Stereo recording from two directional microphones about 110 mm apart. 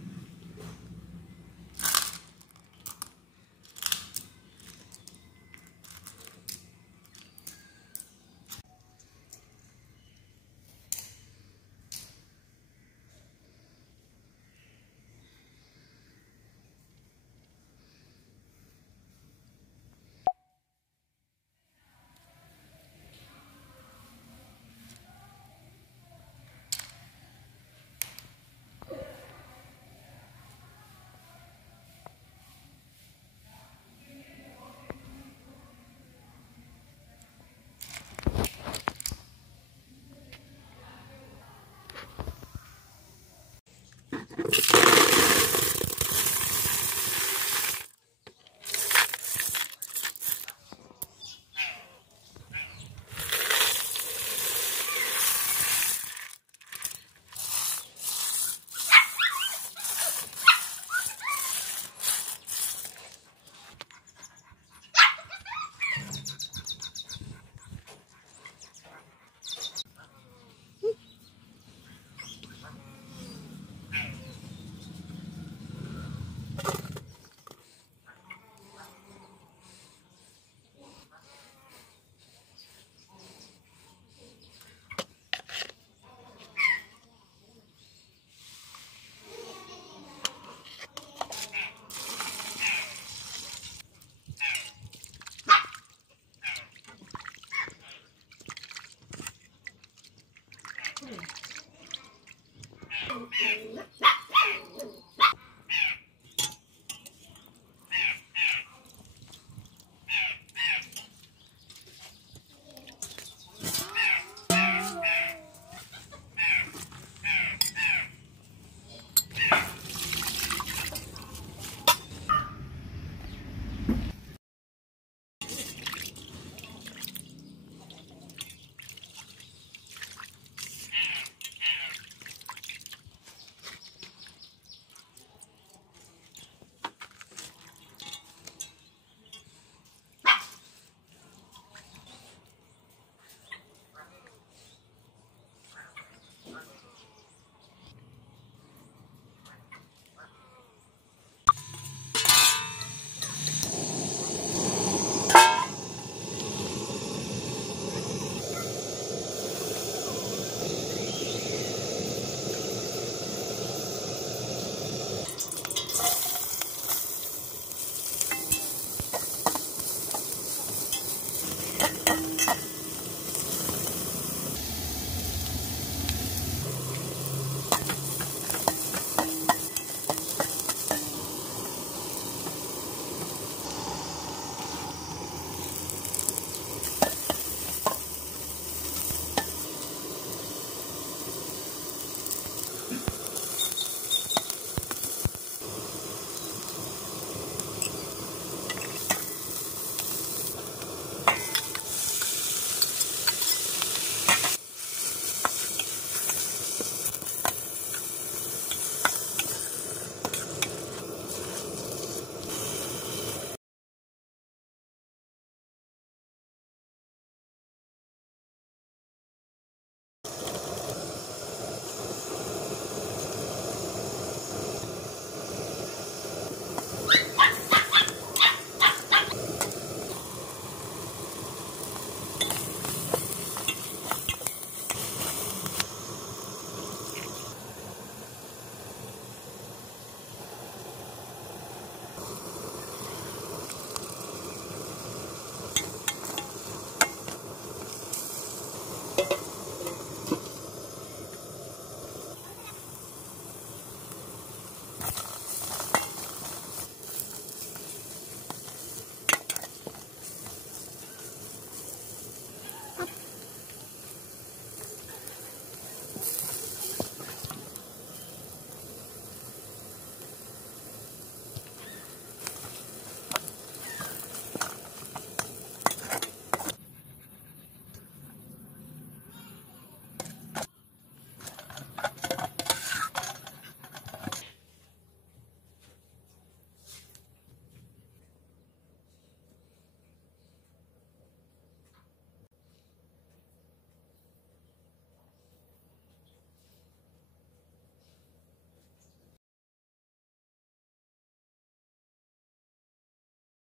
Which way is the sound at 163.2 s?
10° right (ahead or behind).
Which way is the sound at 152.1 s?
55° left (ahead or behind).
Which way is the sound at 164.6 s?
15° right (ahead or behind).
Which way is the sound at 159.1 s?
5° right (ahead or behind).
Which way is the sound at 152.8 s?
15° right (ahead or behind).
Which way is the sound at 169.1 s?
10° right (ahead or behind).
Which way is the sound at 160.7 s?
60° right (ahead or behind).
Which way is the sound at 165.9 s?
5° right (ahead or behind).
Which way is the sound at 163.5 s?
15° right (ahead or behind).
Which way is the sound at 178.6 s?
20° right (ahead or behind).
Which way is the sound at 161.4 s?
65° right (ahead or behind).